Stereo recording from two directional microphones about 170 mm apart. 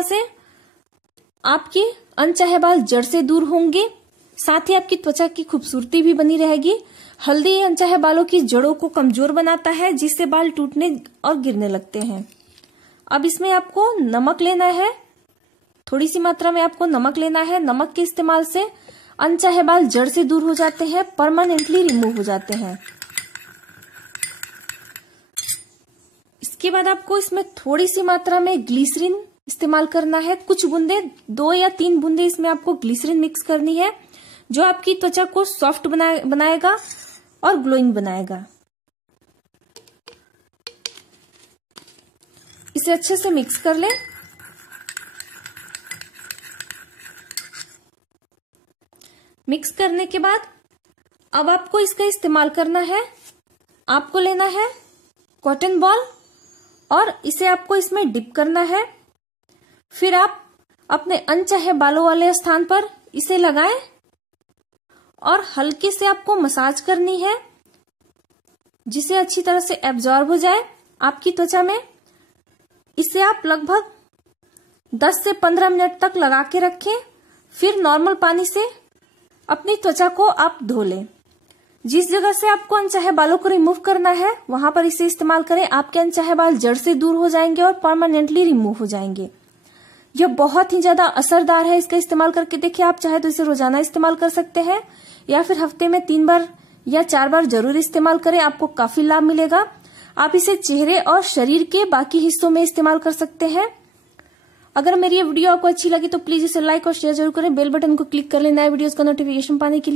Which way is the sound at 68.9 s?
25° right (ahead or behind).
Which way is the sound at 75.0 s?
20° right (ahead or behind).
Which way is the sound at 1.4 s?
25° right (ahead or behind).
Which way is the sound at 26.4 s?
45° right (ahead or behind).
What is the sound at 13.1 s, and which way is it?
A woman's voice, 30° right (ahead or behind).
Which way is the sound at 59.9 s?
25° right (ahead or behind).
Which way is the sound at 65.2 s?
25° right (ahead or behind).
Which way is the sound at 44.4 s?
15° left (ahead or behind).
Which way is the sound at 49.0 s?
45° right (ahead or behind).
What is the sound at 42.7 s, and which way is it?
A woman's voice, 25° right (ahead or behind).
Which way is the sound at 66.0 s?
25° right (ahead or behind).